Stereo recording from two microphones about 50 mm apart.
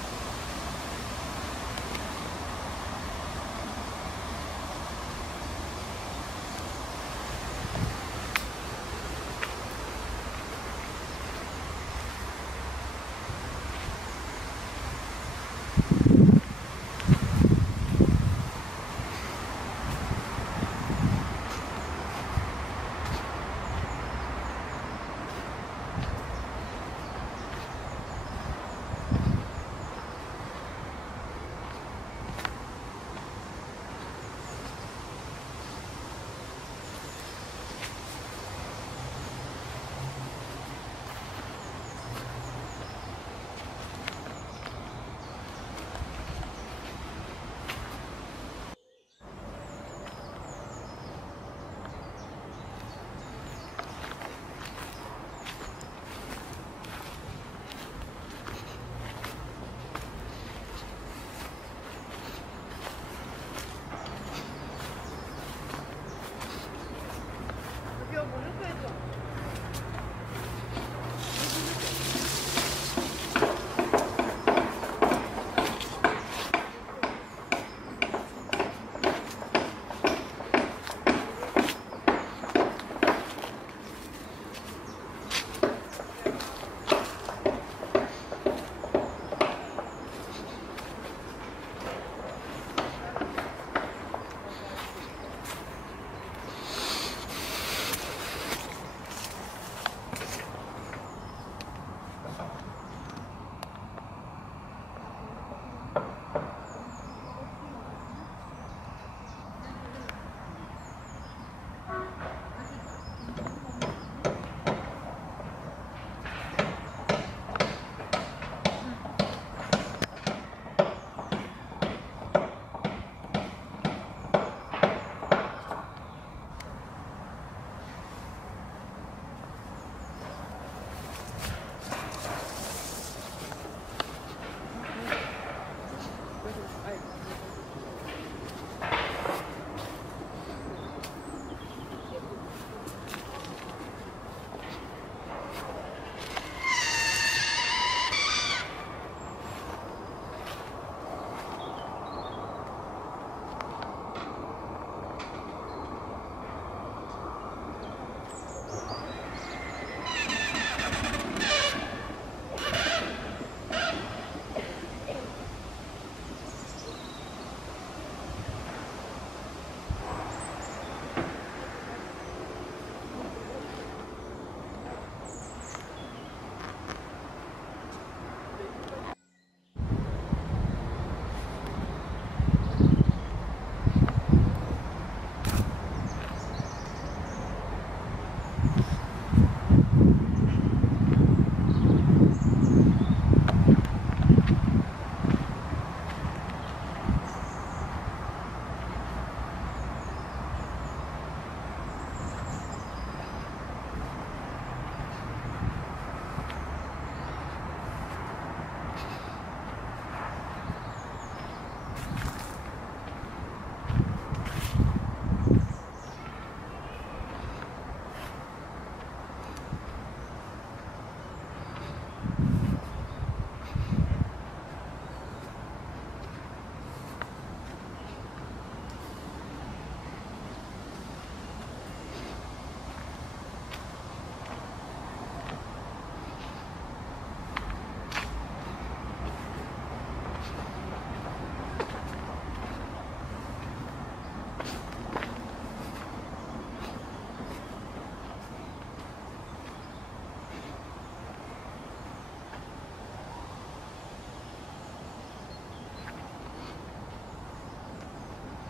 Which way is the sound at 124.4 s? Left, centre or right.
Centre.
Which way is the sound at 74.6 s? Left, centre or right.
Centre.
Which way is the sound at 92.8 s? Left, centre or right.
Centre.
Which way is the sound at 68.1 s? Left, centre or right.
Centre.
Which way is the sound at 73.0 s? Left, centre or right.
Centre.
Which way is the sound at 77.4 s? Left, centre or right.
Left.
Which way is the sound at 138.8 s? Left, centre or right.
Centre.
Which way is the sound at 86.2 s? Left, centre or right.
Left.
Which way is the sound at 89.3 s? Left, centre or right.
Centre.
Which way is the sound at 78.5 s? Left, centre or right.
Left.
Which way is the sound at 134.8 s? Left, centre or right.
Centre.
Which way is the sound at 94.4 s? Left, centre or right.
Centre.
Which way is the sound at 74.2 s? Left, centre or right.
Left.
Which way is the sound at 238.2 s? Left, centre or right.
Centre.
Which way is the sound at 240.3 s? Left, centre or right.
Centre.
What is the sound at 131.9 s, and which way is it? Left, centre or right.
Clip-clop, centre.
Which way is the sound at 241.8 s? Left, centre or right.
Centre.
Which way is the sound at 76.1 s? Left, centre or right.
Centre.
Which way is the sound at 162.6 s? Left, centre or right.
Right.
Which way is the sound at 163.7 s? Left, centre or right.
Right.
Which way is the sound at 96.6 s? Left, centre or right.
Centre.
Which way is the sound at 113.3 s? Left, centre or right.
Centre.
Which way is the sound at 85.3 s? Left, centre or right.
Centre.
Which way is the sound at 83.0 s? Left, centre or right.
Left.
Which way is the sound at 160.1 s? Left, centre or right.
Centre.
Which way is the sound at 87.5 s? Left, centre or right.
Centre.